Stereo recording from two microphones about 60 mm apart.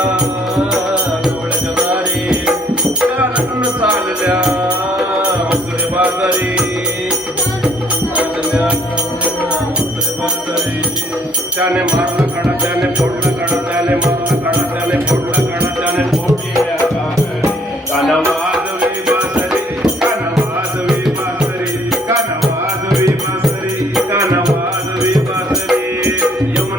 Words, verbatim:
डोळ्याच्या दारी चालत चालल्या उतरे बाजारी चालल्या उतरे बाजारी त्याने मारला कडा त्याने फोडला कडा त्याने मारला कडा त्याने फोडला कडा त्याने फोडली काना वाजवी बासरी काना वाजवी बासरी काना वाजवी बासरी काना वाजवी बासरी यमुना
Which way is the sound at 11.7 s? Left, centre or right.
Right.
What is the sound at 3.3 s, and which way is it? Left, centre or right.
Music, right.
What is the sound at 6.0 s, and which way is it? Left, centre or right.
Music, centre.